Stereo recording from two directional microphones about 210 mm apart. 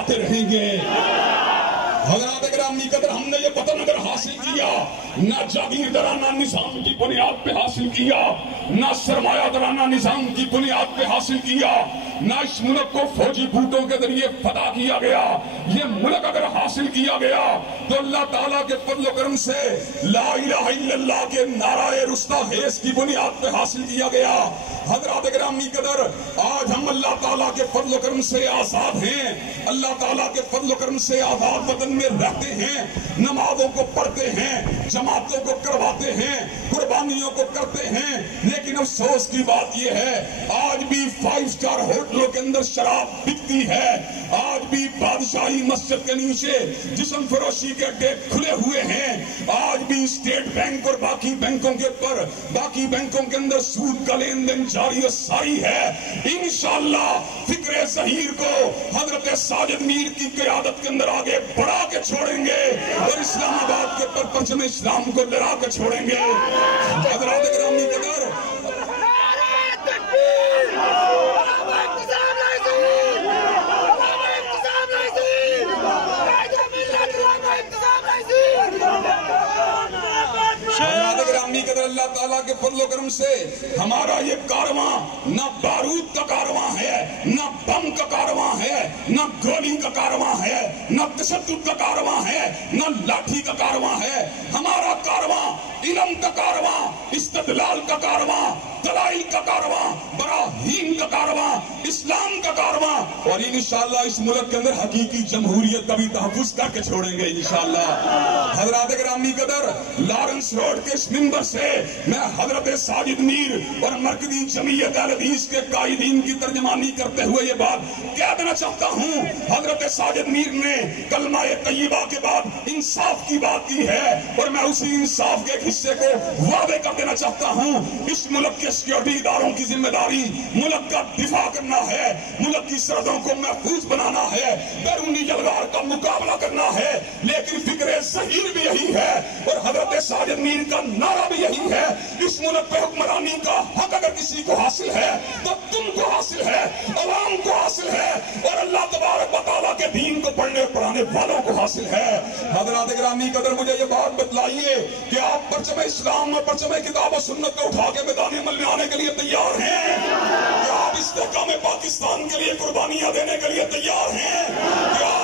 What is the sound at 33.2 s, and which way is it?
A man's voice, 45° right (ahead or behind).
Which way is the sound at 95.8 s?
50° right (ahead or behind).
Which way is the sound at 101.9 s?
50° right (ahead or behind).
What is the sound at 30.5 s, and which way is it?
A man's voice, 45° right (ahead or behind).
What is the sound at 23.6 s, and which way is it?
A man's voice, 50° right (ahead or behind).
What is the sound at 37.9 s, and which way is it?
A man's voice, 50° right (ahead or behind).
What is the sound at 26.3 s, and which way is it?
A man's voice, 50° right (ahead or behind).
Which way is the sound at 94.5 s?
50° right (ahead or behind).